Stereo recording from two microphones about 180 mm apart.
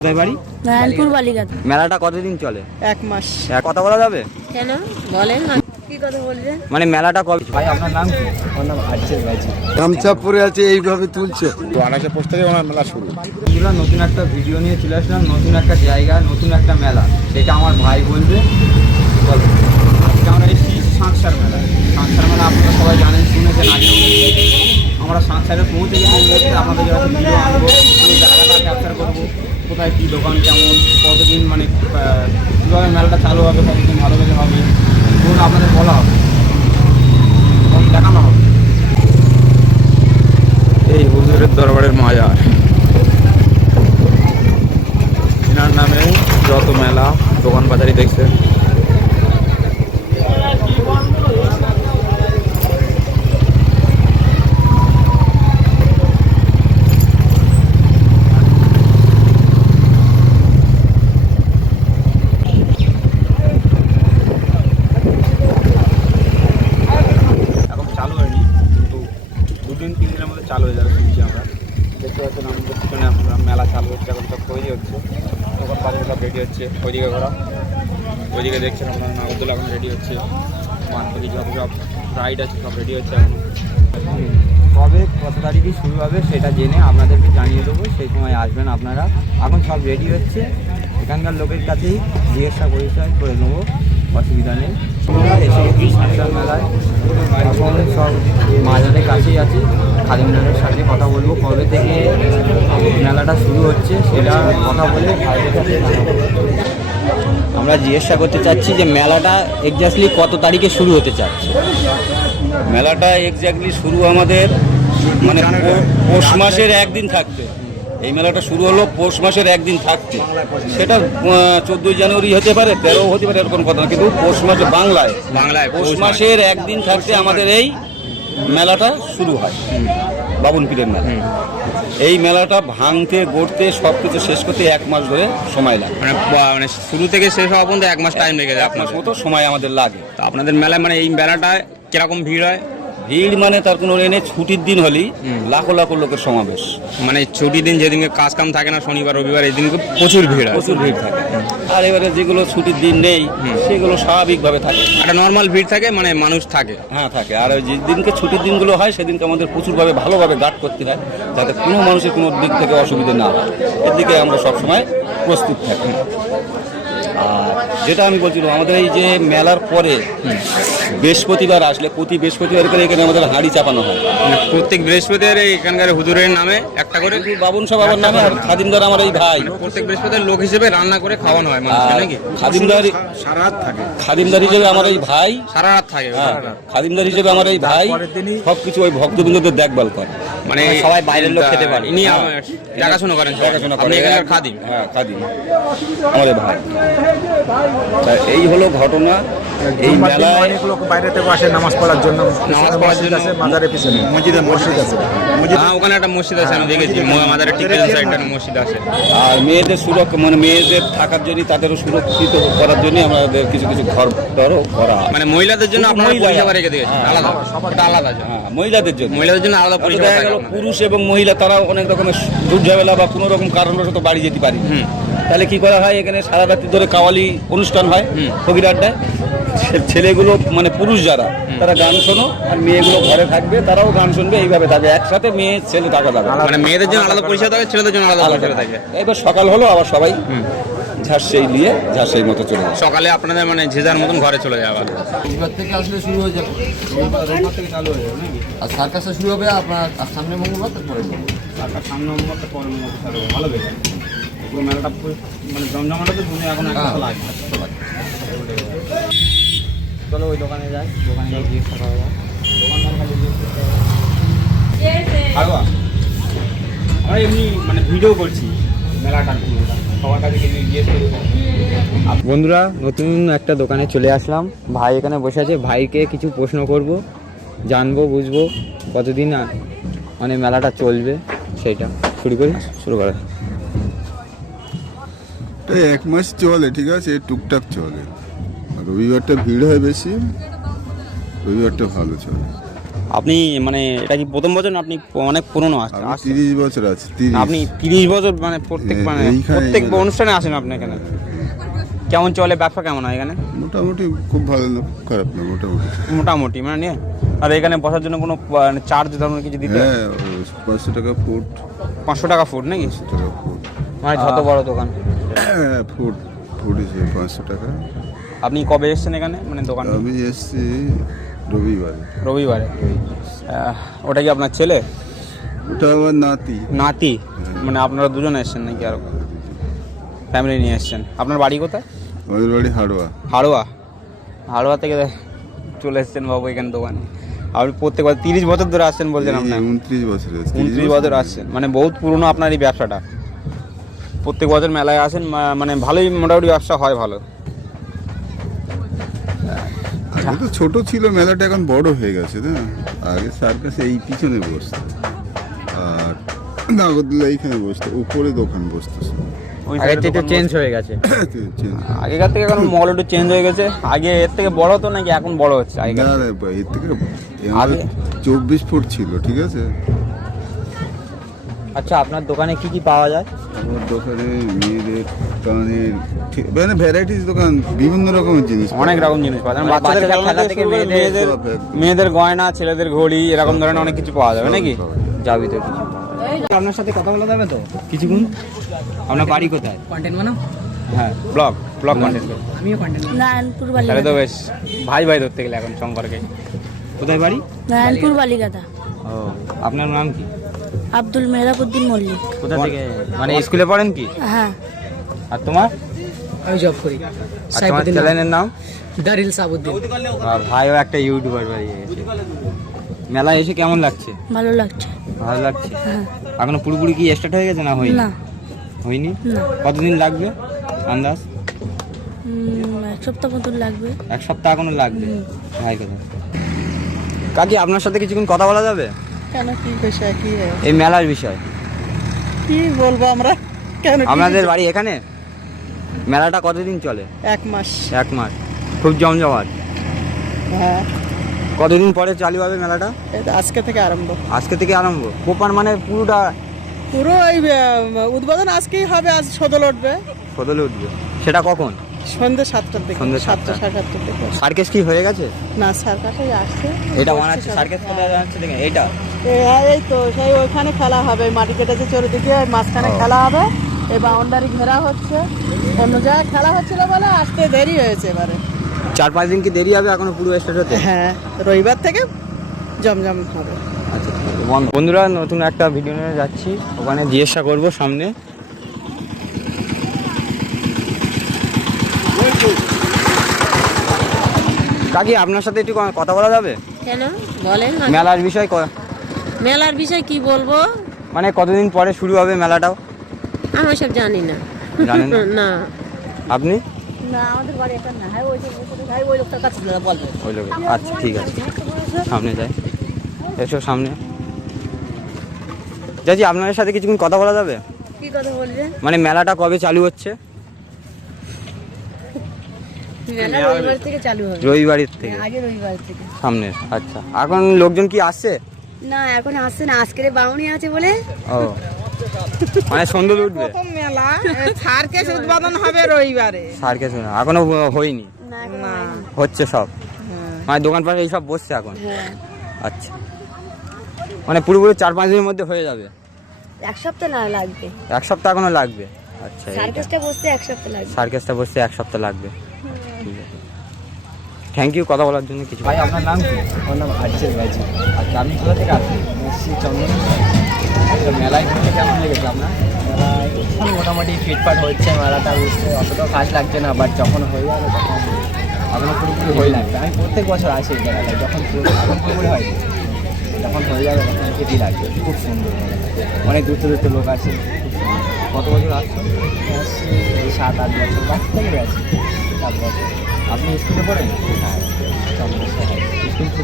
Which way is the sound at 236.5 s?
70° left (ahead or behind).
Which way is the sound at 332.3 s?
90° right.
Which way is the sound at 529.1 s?
20° left (ahead or behind).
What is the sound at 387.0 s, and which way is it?
Speech, 70° right (ahead or behind).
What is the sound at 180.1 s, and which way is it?
Speech, 60° left (ahead or behind).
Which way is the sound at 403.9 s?
65° right (ahead or behind).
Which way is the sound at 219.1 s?
60° left (ahead or behind).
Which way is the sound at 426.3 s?
55° right (ahead or behind).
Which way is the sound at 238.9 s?
40° right (ahead or behind).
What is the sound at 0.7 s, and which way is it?
A woman's voice, 85° right.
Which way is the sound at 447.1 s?
75° right (ahead or behind).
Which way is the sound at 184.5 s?
35° right (ahead or behind).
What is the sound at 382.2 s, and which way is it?
A man's voice, 15° right (ahead or behind).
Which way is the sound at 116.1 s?
45° right (ahead or behind).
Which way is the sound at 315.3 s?
70° right (ahead or behind).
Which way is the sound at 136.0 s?
60° left (ahead or behind).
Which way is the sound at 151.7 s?
45° right (ahead or behind).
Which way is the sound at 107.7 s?
40° left (ahead or behind).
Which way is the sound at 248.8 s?
20° right (ahead or behind).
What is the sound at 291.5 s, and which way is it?
Speech, 60° right (ahead or behind).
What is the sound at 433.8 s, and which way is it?
Speech, 55° right (ahead or behind).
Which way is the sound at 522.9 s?
50° right (ahead or behind).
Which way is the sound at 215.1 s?
70° left (ahead or behind).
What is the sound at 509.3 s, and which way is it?
Speech, 30° right (ahead or behind).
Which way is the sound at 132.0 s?
40° right (ahead or behind).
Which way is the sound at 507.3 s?
10° left (ahead or behind).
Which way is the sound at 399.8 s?
45° right (ahead or behind).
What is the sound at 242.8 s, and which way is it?
A man's voice, 85° left.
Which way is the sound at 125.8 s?
40° right (ahead or behind).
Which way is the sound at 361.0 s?
70° right (ahead or behind).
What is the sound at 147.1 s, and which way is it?
Speech, 60° left (ahead or behind).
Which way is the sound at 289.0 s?
60° right (ahead or behind).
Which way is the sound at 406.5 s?
75° right (ahead or behind).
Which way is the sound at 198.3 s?
50° right (ahead or behind).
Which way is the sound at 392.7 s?
90° right.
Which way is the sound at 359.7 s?
5° left (ahead or behind).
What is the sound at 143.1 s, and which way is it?
A man's voice, 45° right (ahead or behind).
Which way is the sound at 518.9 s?
70° right (ahead or behind).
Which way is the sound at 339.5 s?
75° right (ahead or behind).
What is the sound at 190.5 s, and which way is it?
A man's voice, 60° left (ahead or behind).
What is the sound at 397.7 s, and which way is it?
Speech, 75° right (ahead or behind).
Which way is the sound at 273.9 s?
25° right (ahead or behind).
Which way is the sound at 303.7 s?
70° right (ahead or behind).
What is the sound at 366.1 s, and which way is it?
Speech, 75° right (ahead or behind).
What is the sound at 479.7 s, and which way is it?
Vehicle, 50° right (ahead or behind).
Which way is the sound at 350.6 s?
90° right.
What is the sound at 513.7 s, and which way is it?
Speech, 65° right (ahead or behind).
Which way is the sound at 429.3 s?
60° right (ahead or behind).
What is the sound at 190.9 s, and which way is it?
A man's voice, 45° left (ahead or behind).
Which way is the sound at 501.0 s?
15° left (ahead or behind).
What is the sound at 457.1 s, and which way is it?
Speech, 45° left (ahead or behind).